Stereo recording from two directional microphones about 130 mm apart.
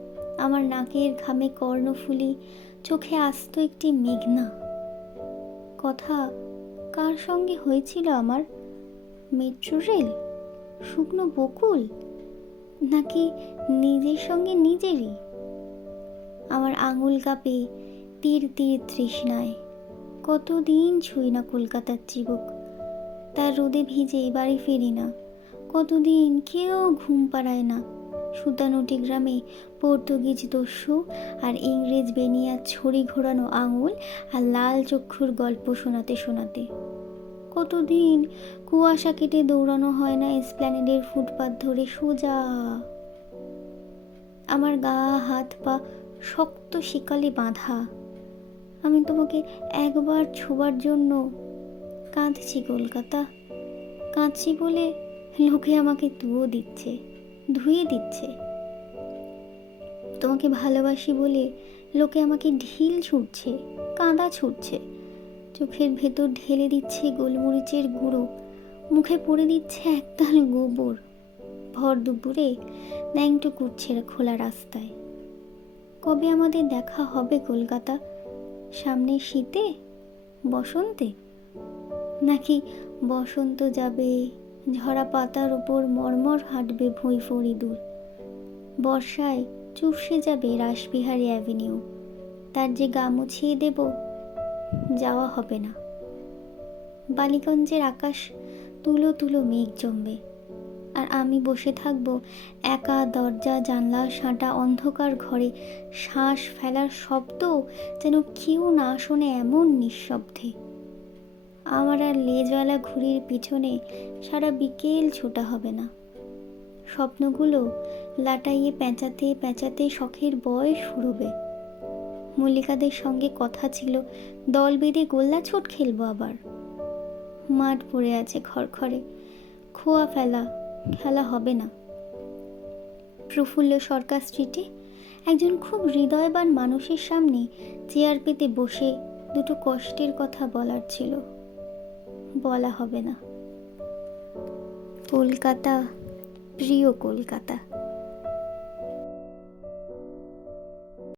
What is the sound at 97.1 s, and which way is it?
Speech, 60° left (ahead or behind).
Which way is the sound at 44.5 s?
55° left (ahead or behind).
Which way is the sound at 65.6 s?
55° left (ahead or behind).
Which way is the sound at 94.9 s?
55° left (ahead or behind).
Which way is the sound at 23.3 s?
55° left (ahead or behind).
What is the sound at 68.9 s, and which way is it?
Speech, 60° left (ahead or behind).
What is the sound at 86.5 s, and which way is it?
Speech, 55° left (ahead or behind).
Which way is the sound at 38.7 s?
55° left (ahead or behind).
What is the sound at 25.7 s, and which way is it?
Speech, 50° left (ahead or behind).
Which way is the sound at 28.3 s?
55° left (ahead or behind).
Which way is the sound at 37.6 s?
50° left (ahead or behind).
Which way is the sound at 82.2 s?
60° left (ahead or behind).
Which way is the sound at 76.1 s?
55° left (ahead or behind).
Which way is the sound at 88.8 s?
55° left (ahead or behind).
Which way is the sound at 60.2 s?
60° left (ahead or behind).